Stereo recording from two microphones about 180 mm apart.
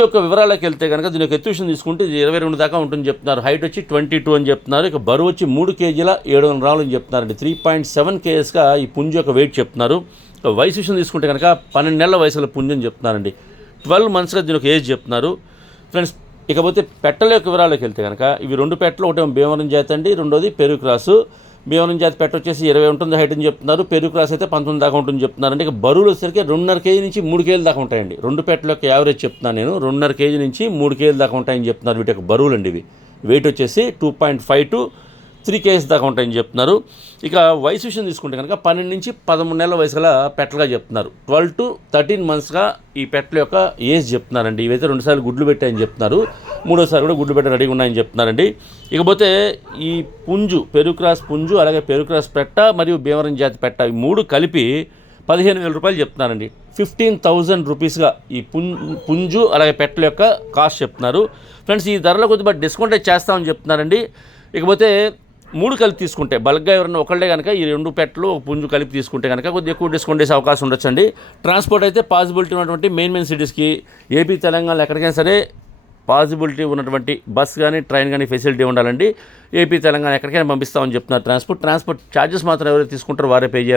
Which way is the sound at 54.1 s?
5° left (ahead or behind).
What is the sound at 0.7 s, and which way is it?
Speech, 5° left (ahead or behind).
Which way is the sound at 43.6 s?
40° right (ahead or behind).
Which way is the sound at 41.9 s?
20° right (ahead or behind).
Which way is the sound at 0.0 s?
10° right (ahead or behind).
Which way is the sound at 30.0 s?
5° right (ahead or behind).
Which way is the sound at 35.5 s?
35° right (ahead or behind).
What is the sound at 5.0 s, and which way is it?
Speech, 35° right (ahead or behind).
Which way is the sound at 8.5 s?
40° right (ahead or behind).